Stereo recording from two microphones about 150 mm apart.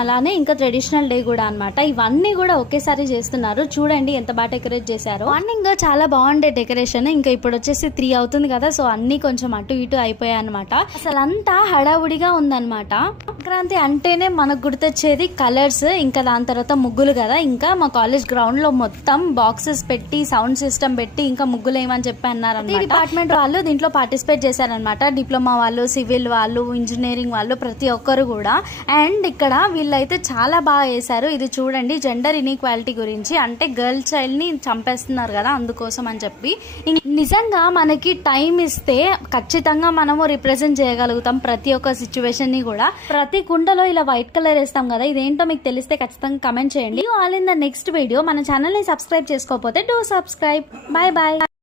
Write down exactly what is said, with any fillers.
అలానే ఇంకా traditional day కూడా అన్నమాట. ఇవన్నీ కూడా ఒకేసారి చేస్తున్నారు. చూడండి ఎంత బాగా డెకరేట్ చేశారు. మార్నింగ్ చాలా బాగుండే డెకరేషన్. ఇంకా ఇప్పుడు వచ్చేసి త్రీ అవుతుంది కదా, సో అన్ని కొంచెం అటు ఇటు అయిపోయాయి అనమాట. అసలు అంతా హడావుడిగా ఉందన్నమాట. సంక్రాంతి అంటేనే మనకు గుర్తొచ్చేది కలర్స్, ఇంకా దాని తర్వాత ముగ్గులు కదా. ఇంకా మా కాలేజ్ గ్రౌండ్ లో మొత్తం బాక్సెస్ పెట్టి సౌండ్ సిస్టమ్ పెట్టి ఇంకా ముగ్గులు ఏమని చెప్పి అన్నారన్నమాట. డిపార్ట్మెంట్ వాళ్ళు దీంట్లో పార్టిసిపేట్ చేశారనమాట. డిప్లొమా వాళ్ళు, సివిల్ వాళ్ళు, ఇంజనీరింగ్ వాళ్ళు, ప్రతి ఒక్కరు కూడా. అండ్ ఇక్కడ వీళ్ళైతే చాలా బాగా వేశారు. ఇది చూడండి, జెండర్ ఇన్ఈక్వాలిటీ గురించి, అంటే గర్ల్ చైల్డ్ ని చంపేస్తున్నారు కదా అందుకోసం అని చెప్పి. నిజంగా మనకి టైం ఇస్తే ఖచ్చితంగా మనము రిప్రజెంట్ చేయగలుగుతాం ప్రతి ఒక్క సిచ్యువేషన్ ని కూడా. ప్రతి కుండలో ఇలా వైట్ కలర్ వేస్తాం కదా, ఇదేంటో మీకు తెలిస్తే ఖచ్చితంగా కమెంట్ చేయండి. All in the next video. మన ఛానల్ ని సబ్స్క్రైబ్ చేసుకోకపోతే డూ సబ్స్క్రైబ్. Bye bye.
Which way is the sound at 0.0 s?
35° left (ahead or behind).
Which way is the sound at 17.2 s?
30° left (ahead or behind).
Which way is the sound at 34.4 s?
20° left (ahead or behind).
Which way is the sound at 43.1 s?
30° left (ahead or behind).